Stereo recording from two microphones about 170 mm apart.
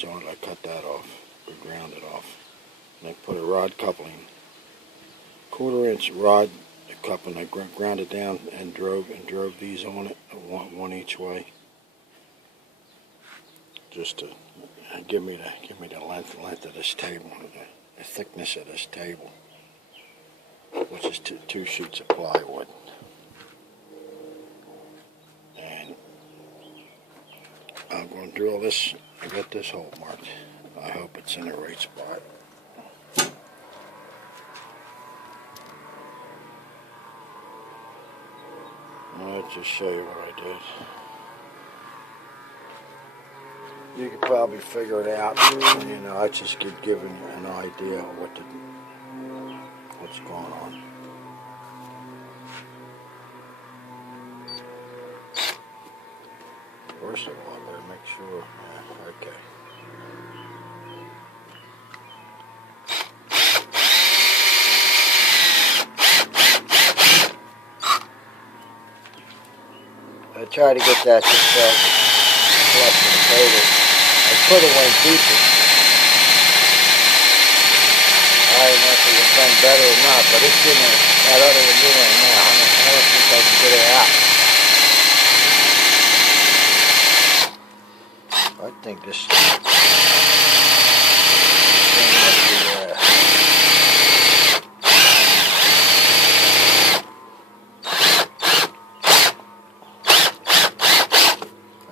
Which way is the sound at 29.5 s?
45° right (ahead or behind).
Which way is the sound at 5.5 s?
45° right (ahead or behind).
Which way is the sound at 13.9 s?
35° right (ahead or behind).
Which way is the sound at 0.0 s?
45° right (ahead or behind).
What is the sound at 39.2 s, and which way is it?
Speech, 30° right (ahead or behind).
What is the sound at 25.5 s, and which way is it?
Wild animals, 40° right (ahead or behind).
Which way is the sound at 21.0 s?
40° right (ahead or behind).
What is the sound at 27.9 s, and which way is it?
Speech, 55° right (ahead or behind).